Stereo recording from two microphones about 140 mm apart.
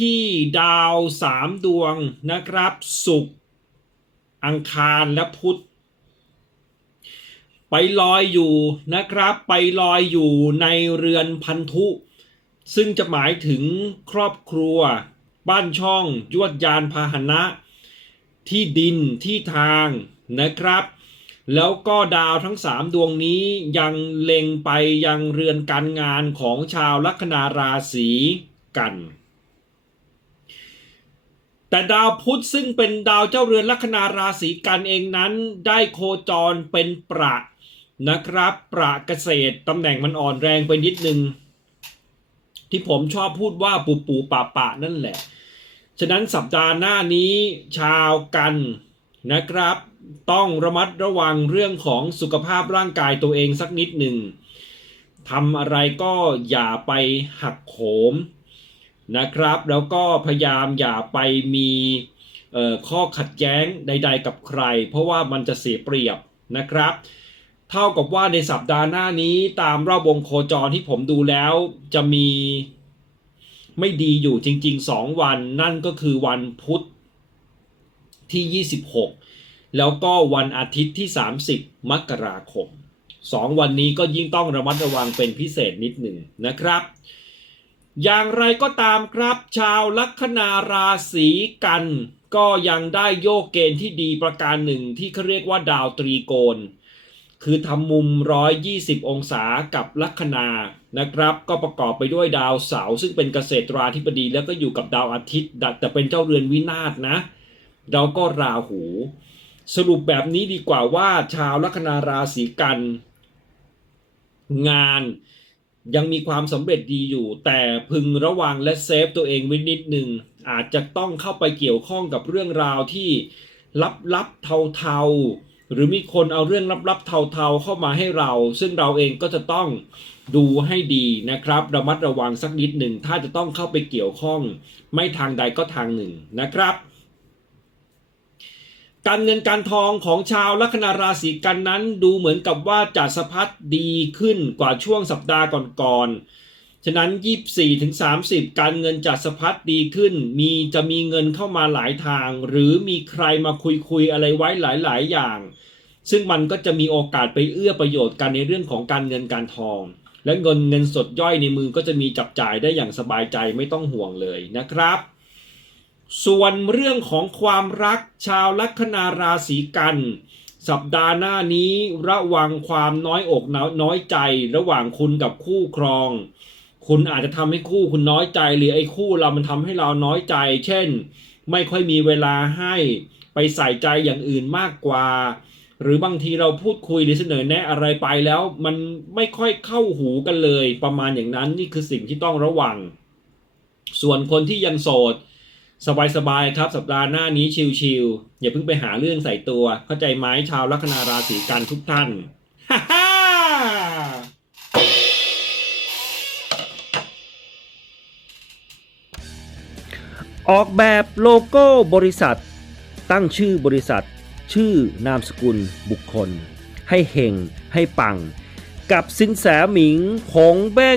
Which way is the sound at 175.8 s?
35° left (ahead or behind).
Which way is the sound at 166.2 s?
35° left (ahead or behind).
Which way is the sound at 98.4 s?
15° left (ahead or behind).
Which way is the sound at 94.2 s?
35° left (ahead or behind).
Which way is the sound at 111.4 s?
20° left (ahead or behind).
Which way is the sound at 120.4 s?
30° left (ahead or behind).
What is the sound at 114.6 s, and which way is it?
Speech, 35° left (ahead or behind).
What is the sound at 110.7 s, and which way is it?
Speech, 35° left (ahead or behind).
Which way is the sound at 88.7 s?
35° left (ahead or behind).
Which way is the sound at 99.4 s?
35° left (ahead or behind).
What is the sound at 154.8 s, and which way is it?
Speech, 35° left (ahead or behind).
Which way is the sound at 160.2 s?
30° left (ahead or behind).